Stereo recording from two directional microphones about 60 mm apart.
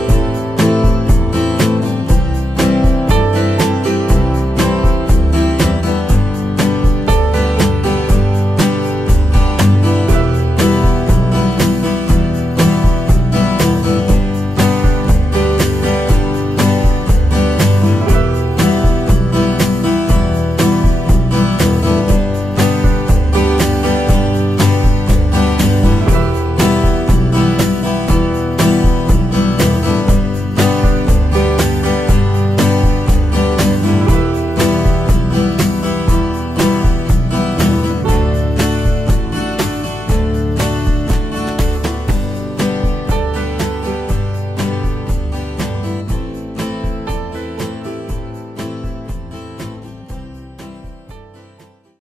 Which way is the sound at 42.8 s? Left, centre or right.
Centre.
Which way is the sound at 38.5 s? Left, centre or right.
Centre.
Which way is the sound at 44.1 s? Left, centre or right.
Centre.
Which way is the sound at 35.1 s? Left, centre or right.
Centre.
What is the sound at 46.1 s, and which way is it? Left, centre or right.
Music, centre.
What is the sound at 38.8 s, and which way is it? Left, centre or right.
Music, centre.